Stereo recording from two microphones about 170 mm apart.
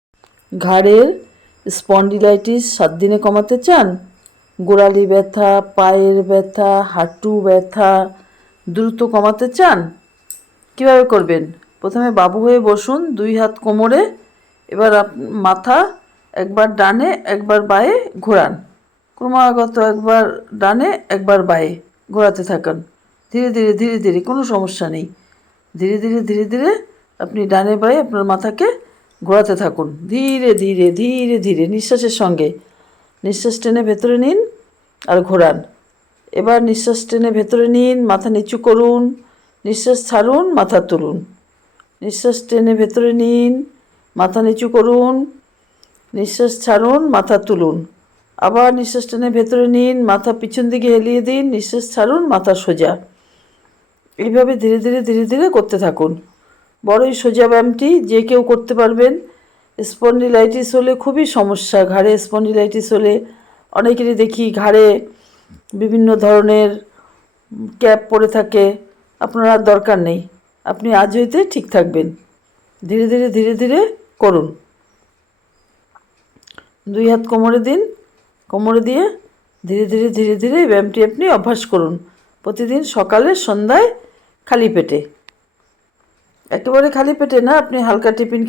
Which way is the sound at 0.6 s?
30° right (ahead or behind).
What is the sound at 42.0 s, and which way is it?
Speech, 5° left (ahead or behind).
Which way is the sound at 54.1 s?
5° left (ahead or behind).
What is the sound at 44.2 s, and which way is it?
A woman's voice, 5° left (ahead or behind).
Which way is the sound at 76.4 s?
5° left (ahead or behind).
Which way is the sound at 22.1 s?
5° left (ahead or behind).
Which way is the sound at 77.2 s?
5° left (ahead or behind).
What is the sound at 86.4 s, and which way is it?
A woman's voice, 20° left (ahead or behind).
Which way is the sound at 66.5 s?
5° left (ahead or behind).